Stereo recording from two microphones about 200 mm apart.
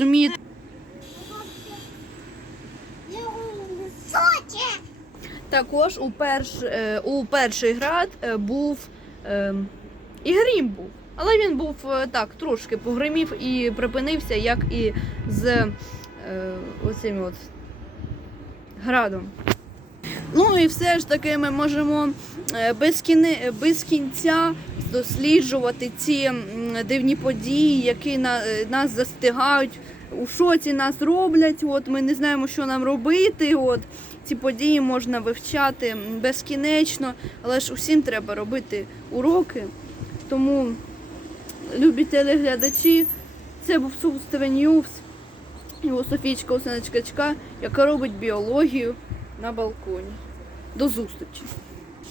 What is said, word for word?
Розумієте? Також у, перш, у перший град був е, і грім був, але він був так, трошки погримів і припинився, як і з е, оцим от градом. Ну і все ж таки ми можемо без, кіне, без кінця досліджувати ці дивні події, які на, нас застигають, у шоці нас роблять, от, ми не знаємо, що нам робити. От. Ці події можна вивчати безкінечно, але ж усім треба робити уроки. Тому, любі телеглядачі, це був Суспільне Ньюс, його Софійчка Осиночка, яка робить біологію на балконі. До зустрічі!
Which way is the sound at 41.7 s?
5° left (ahead or behind).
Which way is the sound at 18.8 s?
Centre (ahead or behind).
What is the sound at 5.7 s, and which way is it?
Speech, 30° left (ahead or behind).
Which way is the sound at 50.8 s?
Centre (ahead or behind).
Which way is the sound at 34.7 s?
10° left (ahead or behind).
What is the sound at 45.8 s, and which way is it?
Speech, 5° left (ahead or behind).